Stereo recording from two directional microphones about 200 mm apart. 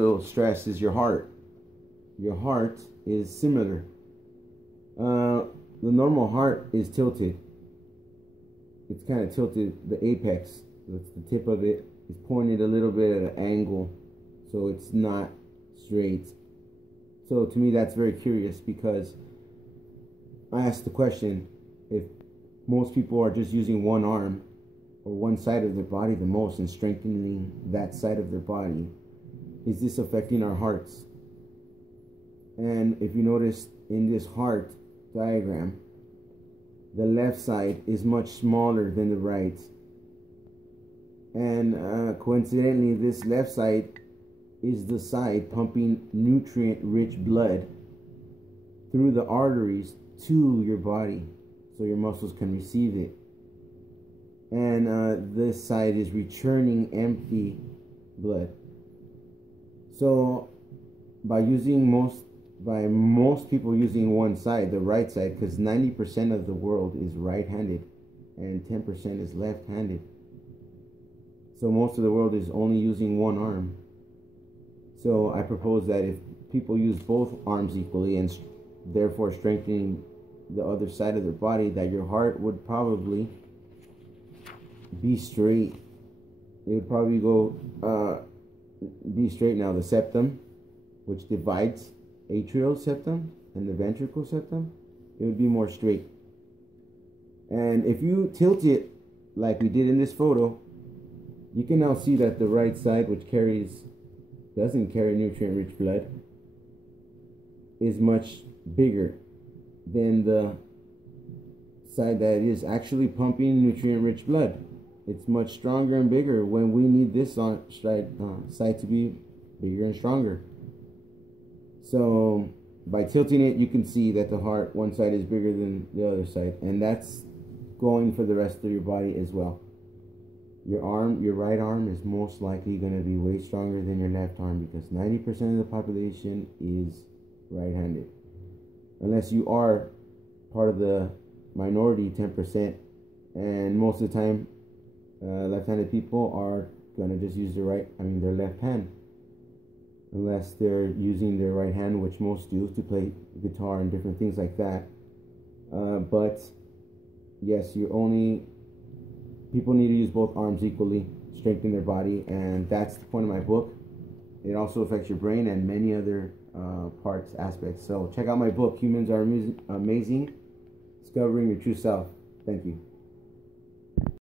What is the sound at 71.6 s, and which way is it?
Speech, 15° right (ahead or behind).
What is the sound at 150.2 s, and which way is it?
Speech, 15° right (ahead or behind).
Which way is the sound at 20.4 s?
20° right (ahead or behind).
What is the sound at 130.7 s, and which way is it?
Speech, 15° right (ahead or behind).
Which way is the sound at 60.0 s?
15° right (ahead or behind).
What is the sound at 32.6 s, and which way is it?
Speech, 20° right (ahead or behind).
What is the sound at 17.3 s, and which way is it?
Speech, 20° right (ahead or behind).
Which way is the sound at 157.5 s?
15° right (ahead or behind).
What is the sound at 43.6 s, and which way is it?
Speech, 20° right (ahead or behind).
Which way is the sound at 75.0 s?
15° right (ahead or behind).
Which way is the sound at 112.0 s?
25° right (ahead or behind).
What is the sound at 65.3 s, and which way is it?
Speech, 15° right (ahead or behind).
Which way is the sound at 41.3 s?
20° right (ahead or behind).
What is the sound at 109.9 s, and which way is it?
Speech, 25° right (ahead or behind).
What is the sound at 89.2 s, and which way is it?
Speech, 15° right (ahead or behind).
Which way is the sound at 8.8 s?
20° right (ahead or behind).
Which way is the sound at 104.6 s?
25° right (ahead or behind).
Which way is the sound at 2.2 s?
15° right (ahead or behind).